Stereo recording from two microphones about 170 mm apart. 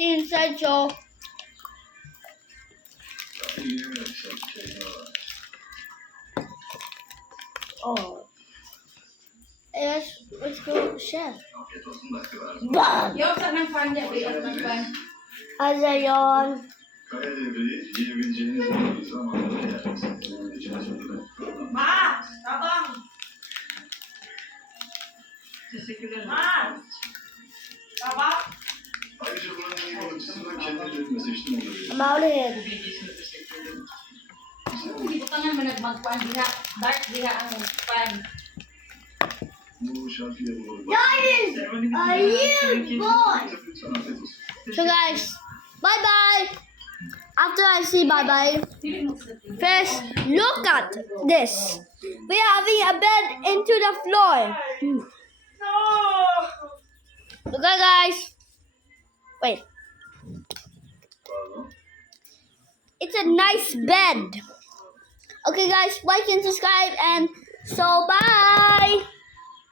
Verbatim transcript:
Inside joke. Oh. Hey, let's let's go chef. Bam. Yoksa ben fan yapıyorum ben. Azayon. Ma, tamam. Teşekkürler. Ma. Tamam. Ayrıca buranın iyi balıkçısından kendi ödülme seçtim onları. Maulit. Bu bilgisine teşekkür ederim. Hindi ko tangan mo nagmagpan diha. Dark diha ang pan. Bu şarkıya bulalım. Guys, are you boy? So guys, bye bye. After I say bye bye, first look at this. We are having a bed into the floor. Okay guys. Wait. It's a nice bed. Okay guys, like and subscribe and so bye.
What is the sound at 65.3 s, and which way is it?
A child's voice, 20° right (ahead or behind).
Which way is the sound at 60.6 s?
65° left (ahead or behind).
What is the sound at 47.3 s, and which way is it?
A woman's voice, 20° right (ahead or behind).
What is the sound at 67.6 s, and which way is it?
Child singing, 10° left (ahead or behind).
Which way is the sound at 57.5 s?
5° right (ahead or behind).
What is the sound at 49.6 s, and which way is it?
A child's voice, 5° right (ahead or behind).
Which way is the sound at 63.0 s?
5° left (ahead or behind).